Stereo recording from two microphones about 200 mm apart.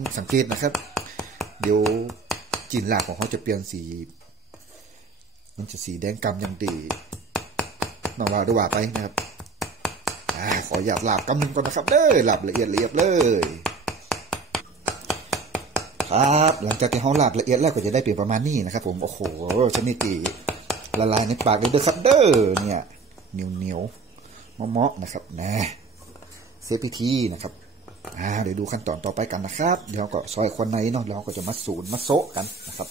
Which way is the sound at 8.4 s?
45° right (ahead or behind).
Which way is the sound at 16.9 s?
35° right (ahead or behind).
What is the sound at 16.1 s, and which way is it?
Speech, 35° right (ahead or behind).